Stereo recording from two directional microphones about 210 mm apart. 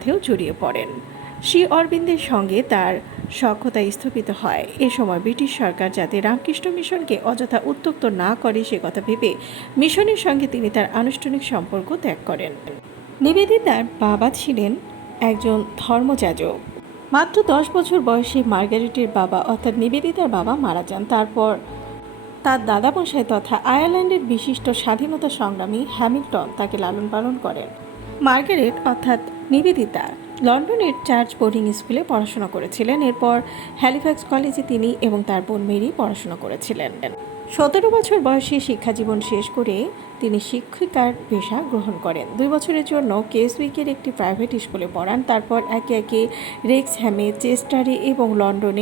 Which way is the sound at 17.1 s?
20° right (ahead or behind).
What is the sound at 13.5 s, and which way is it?
A woman's voice, 35° right (ahead or behind).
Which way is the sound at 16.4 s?
30° right (ahead or behind).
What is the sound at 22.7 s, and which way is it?
A woman's voice, 25° right (ahead or behind).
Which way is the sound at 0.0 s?
30° right (ahead or behind).